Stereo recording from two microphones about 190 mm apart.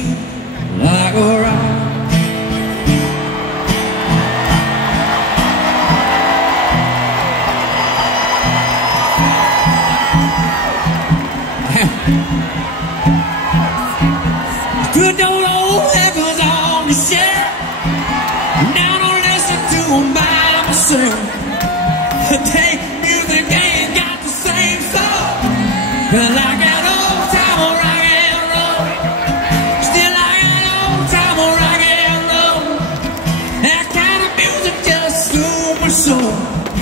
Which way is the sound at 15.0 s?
35° left (ahead or behind).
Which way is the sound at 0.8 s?
40° left (ahead or behind).